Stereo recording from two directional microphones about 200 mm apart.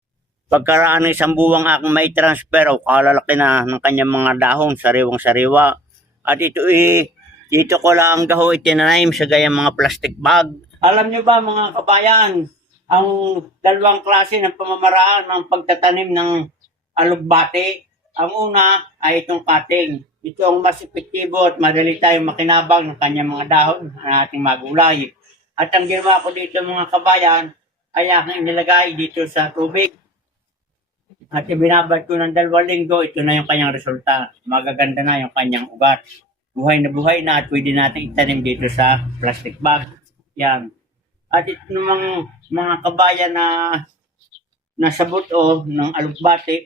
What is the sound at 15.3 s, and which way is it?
Speech, 25° right (ahead or behind).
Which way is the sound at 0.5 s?
10° right (ahead or behind).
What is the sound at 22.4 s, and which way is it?
Speech, 30° right (ahead or behind).